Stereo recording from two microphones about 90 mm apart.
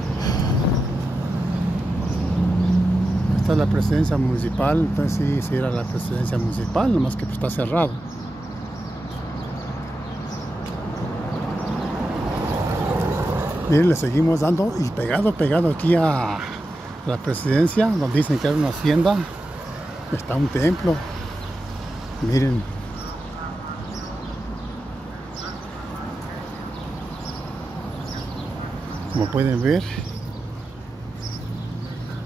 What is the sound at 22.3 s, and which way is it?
Speech, 35° left (ahead or behind).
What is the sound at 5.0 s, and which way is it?
Speech, 30° left (ahead or behind).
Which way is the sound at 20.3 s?
25° left (ahead or behind).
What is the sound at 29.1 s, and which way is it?
Speech, 25° right (ahead or behind).